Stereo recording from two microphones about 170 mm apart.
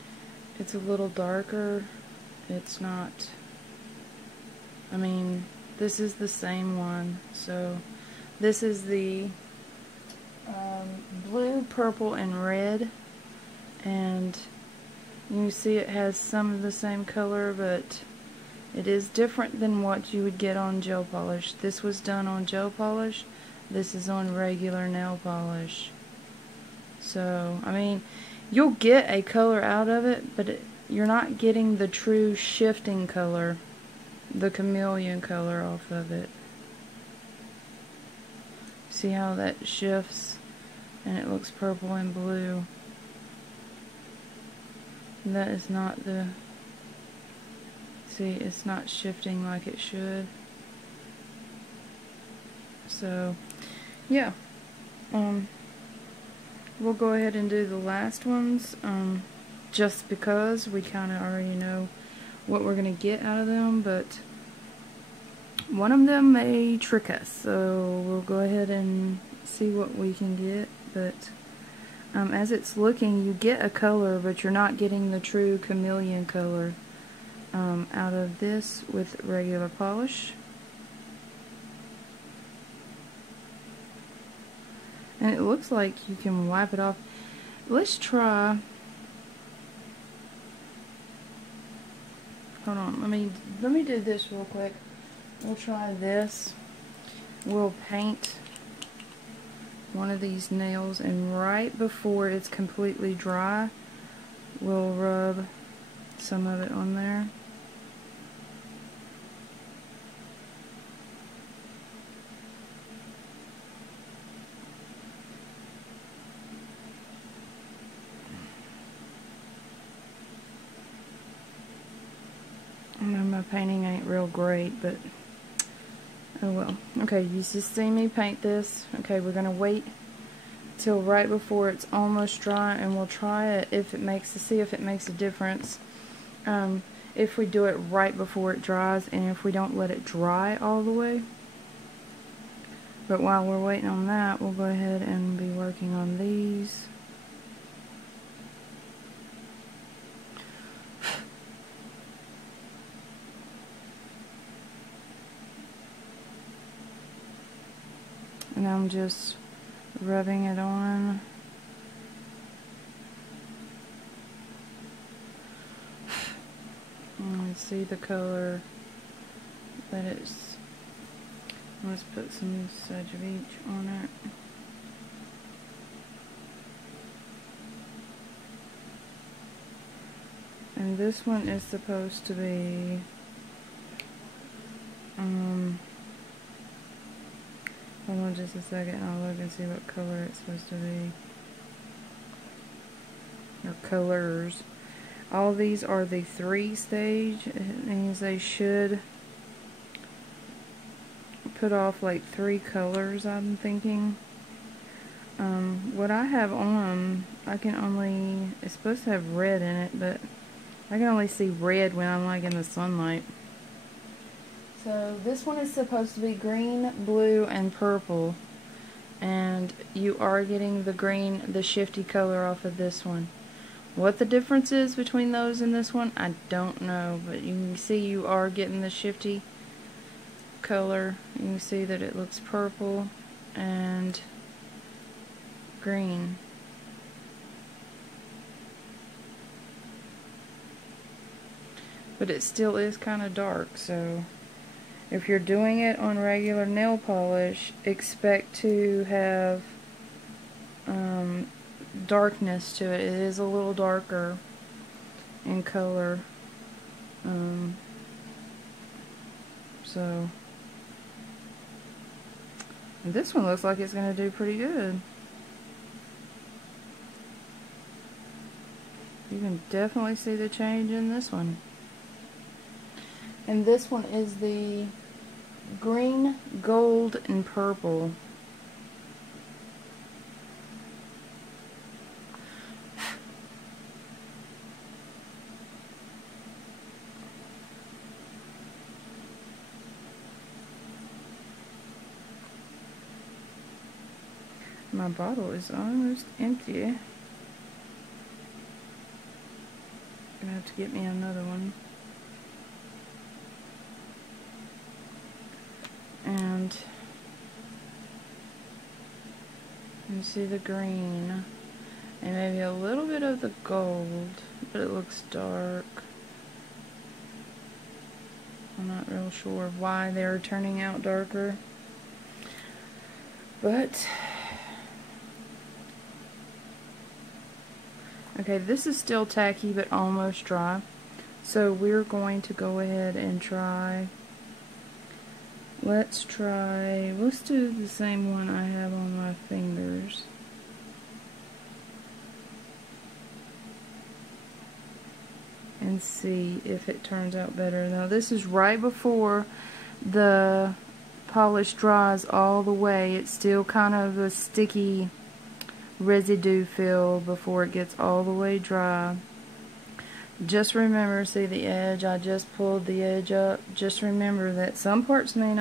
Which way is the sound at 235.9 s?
5° right (ahead or behind).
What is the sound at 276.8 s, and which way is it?
Speech, centre (ahead or behind).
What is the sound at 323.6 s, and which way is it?
Speech, 10° right (ahead or behind).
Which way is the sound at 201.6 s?
10° right (ahead or behind).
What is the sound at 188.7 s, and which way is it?
Speech, 15° right (ahead or behind).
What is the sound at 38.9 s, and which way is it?
Speech, 10° right (ahead or behind).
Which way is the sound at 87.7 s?
40° right (ahead or behind).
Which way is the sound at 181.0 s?
15° right (ahead or behind).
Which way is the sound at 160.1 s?
10° right (ahead or behind).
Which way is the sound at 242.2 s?
5° right (ahead or behind).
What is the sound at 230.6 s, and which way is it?
Speech, 5° right (ahead or behind).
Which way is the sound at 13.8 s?
5° right (ahead or behind).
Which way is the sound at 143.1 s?
15° right (ahead or behind).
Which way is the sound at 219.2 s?
5° right (ahead or behind).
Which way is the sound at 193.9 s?
15° right (ahead or behind).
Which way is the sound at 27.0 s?
5° right (ahead or behind).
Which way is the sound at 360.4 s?
10° right (ahead or behind).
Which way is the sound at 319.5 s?
5° right (ahead or behind).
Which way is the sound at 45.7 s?
10° right (ahead or behind).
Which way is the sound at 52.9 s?
5° right (ahead or behind).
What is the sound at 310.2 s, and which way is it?
Speech, 10° right (ahead or behind).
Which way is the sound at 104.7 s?
15° right (ahead or behind).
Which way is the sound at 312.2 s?
10° right (ahead or behind).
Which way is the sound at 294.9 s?
15° right (ahead or behind).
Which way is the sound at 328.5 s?
10° right (ahead or behind).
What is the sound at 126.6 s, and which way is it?
Speech, 20° right (ahead or behind).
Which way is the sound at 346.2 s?
25° right (ahead or behind).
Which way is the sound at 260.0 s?
30° right (ahead or behind).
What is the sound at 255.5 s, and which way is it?
Speech, 15° right (ahead or behind).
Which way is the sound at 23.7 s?
5° right (ahead or behind).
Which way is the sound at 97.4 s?
15° right (ahead or behind).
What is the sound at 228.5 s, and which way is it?
Speech, 5° right (ahead or behind).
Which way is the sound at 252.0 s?
Centre (ahead or behind).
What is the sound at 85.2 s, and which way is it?
Speech, 20° right (ahead or behind).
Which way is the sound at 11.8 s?
Centre (ahead or behind).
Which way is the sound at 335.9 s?
30° right (ahead or behind).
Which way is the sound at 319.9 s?
5° right (ahead or behind).